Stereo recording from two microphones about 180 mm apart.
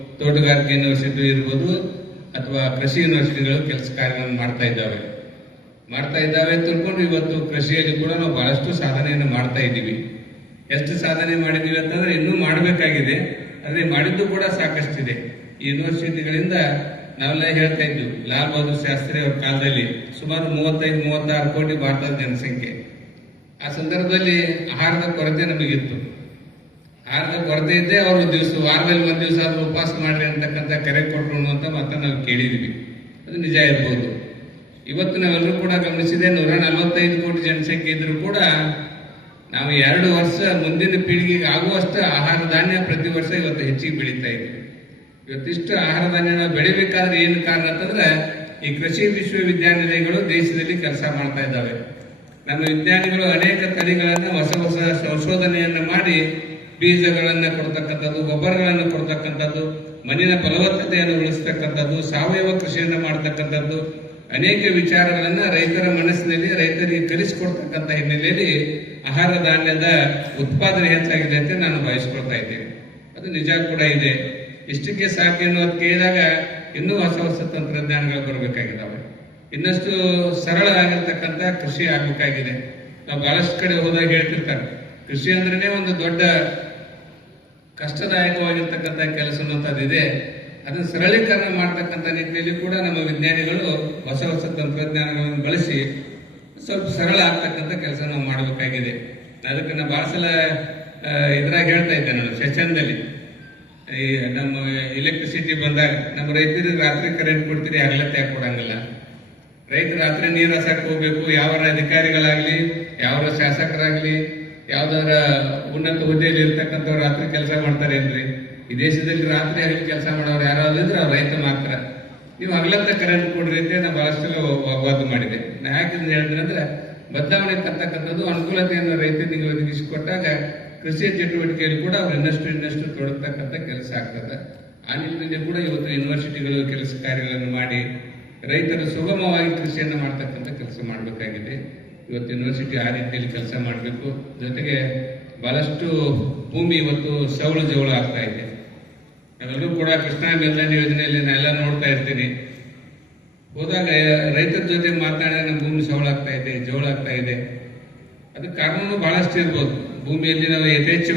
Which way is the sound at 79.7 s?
90° right.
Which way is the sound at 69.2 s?
80° right.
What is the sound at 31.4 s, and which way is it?
A man's voice, 90° right.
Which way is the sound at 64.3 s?
85° right.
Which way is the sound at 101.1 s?
80° right.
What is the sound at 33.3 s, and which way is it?
A man's voice, 90° right.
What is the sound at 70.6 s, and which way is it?
A man's voice, 90° right.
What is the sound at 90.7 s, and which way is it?
A man's voice, 90° right.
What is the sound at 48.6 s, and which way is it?
A man's voice, 90° right.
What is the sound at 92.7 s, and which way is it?
Mantra, 85° right.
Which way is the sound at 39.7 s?
90° right.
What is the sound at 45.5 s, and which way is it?
A man's voice, 90° right.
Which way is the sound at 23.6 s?
90° right.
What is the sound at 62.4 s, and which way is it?
A man's voice, 90° right.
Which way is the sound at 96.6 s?
75° right (ahead or behind).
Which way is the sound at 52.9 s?
90° right.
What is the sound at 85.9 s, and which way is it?
A man's voice, 90° right.